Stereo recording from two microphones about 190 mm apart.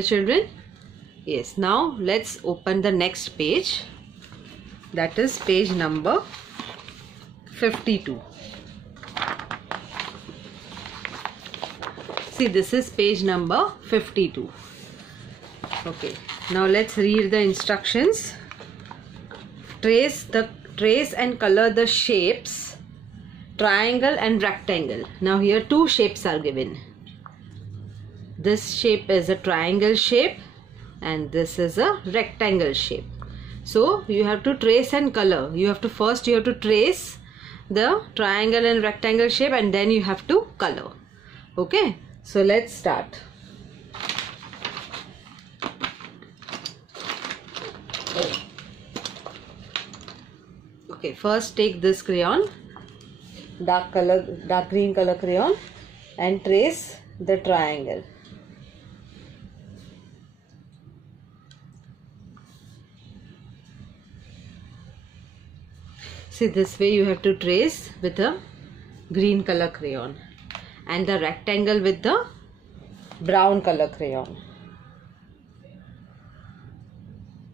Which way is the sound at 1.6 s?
5° right (ahead or behind).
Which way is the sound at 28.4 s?
5° right (ahead or behind).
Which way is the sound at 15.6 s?
30° left (ahead or behind).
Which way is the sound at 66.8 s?
10° right (ahead or behind).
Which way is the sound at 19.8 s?
5° left (ahead or behind).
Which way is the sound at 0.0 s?
5° right (ahead or behind).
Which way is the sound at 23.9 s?
5° left (ahead or behind).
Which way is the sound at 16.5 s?
5° left (ahead or behind).